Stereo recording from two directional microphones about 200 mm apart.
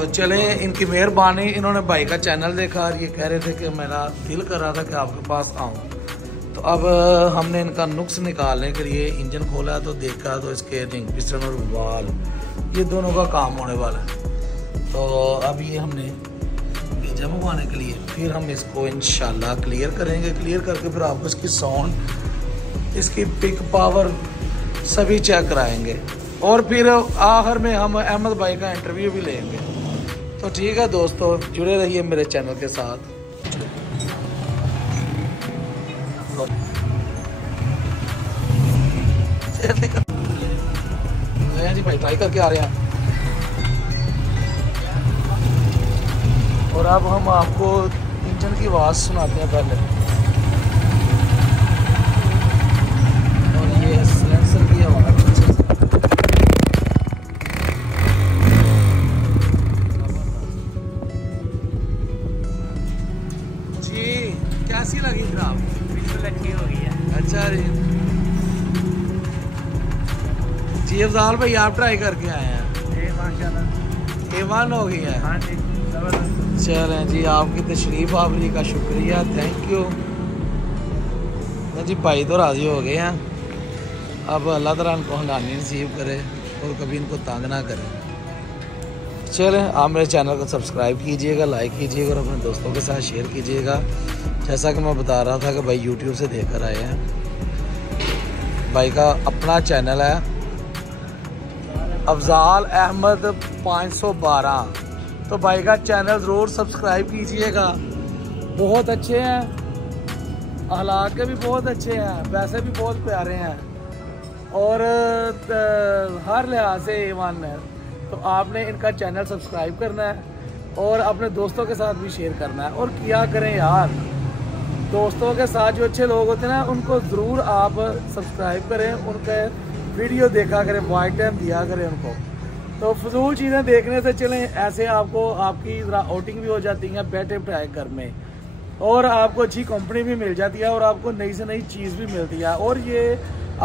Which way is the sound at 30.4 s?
Centre (ahead or behind).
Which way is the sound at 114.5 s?
10° right (ahead or behind).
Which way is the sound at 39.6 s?
Centre (ahead or behind).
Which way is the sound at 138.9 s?
10° right (ahead or behind).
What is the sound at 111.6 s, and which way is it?
Speech, 15° right (ahead or behind).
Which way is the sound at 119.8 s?
5° right (ahead or behind).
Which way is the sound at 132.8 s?
10° right (ahead or behind).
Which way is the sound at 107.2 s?
15° right (ahead or behind).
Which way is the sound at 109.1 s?
5° right (ahead or behind).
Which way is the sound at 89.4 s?
Centre (ahead or behind).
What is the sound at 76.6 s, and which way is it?
A man's voice, 5° right (ahead or behind).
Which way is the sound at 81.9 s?
Centre (ahead or behind).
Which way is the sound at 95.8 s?
Centre (ahead or behind).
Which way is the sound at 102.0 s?
5° right (ahead or behind).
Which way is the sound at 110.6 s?
5° right (ahead or behind).